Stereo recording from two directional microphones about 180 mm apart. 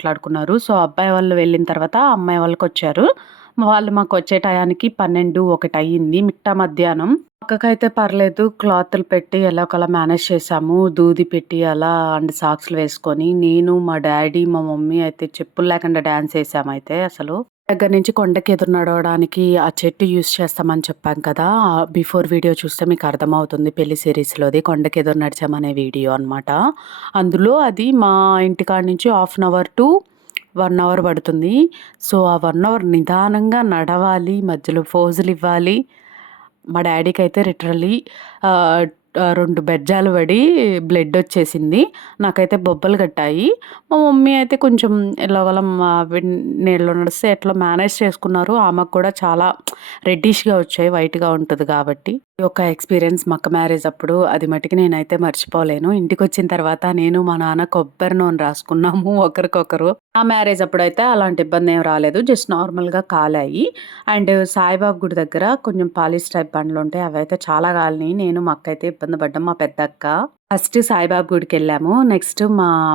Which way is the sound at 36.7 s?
40° right (ahead or behind).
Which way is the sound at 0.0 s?
25° right (ahead or behind).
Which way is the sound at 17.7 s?
45° right (ahead or behind).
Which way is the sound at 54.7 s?
35° right (ahead or behind).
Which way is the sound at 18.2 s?
45° right (ahead or behind).